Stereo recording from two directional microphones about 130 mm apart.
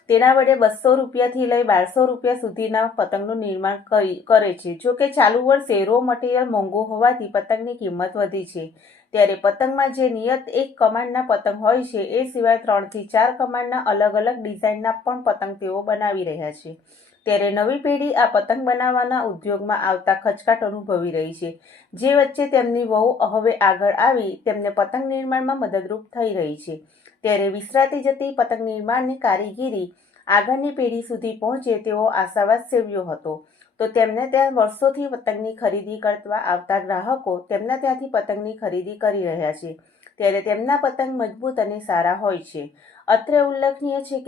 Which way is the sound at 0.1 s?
15° left (ahead or behind).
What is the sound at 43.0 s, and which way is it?
A woman's voice, 15° left (ahead or behind).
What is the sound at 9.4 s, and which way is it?
Speech, 15° left (ahead or behind).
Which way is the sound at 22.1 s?
15° left (ahead or behind).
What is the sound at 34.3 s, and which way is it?
A woman's voice, 15° left (ahead or behind).